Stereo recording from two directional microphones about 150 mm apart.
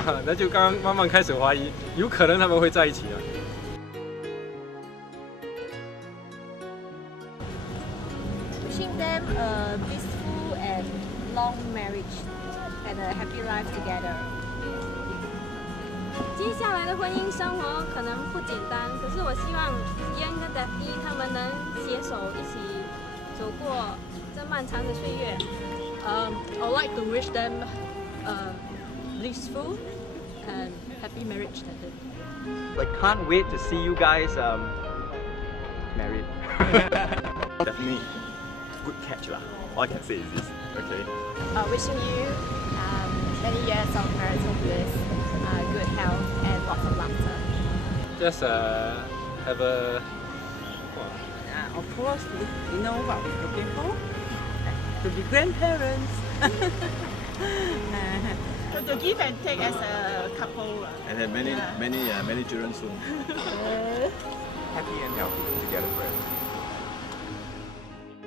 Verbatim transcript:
那就刚刚慢慢开始怀疑，有可能他们会在一起啊。Wishing them a peaceful and long marriage and a happy life together. 接下来的婚姻生活可能不简单，可是我希望 Ian 跟 Daphne 他们能携手一起走过这漫长的岁月。Um, I would like to wish them a blissful and happy marriage. I can't wait to see you guys um, married. Definitely good catch lah. All I can say is this. Okay. Uh, wishing you um, many years of marital bliss, uh, good health, and lots of laughter. Just uh, have a. Uh, of course, you know what we're looking for. To be grandparents. uh, to give and take as a couple. And have many, yeah. many, uh, many children soon. Happy and healthy together forever.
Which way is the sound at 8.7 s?
15° left (ahead or behind).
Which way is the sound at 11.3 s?
20° left (ahead or behind).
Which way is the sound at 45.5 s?
15° left (ahead or behind).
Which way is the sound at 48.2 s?
25° left (ahead or behind).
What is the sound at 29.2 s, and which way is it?
Speech, 20° left (ahead or behind).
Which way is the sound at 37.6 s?
20° left (ahead or behind).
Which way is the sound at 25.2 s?
20° left (ahead or behind).